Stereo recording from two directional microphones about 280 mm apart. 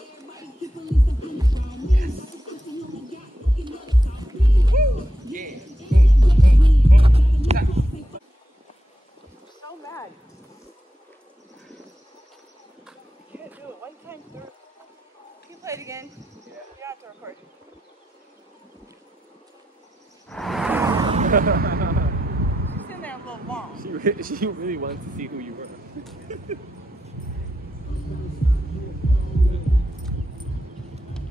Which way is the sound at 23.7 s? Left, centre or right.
Right.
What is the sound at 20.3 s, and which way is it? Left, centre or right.
Vehicle, centre.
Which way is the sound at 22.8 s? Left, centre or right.
Centre.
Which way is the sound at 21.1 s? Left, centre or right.
Right.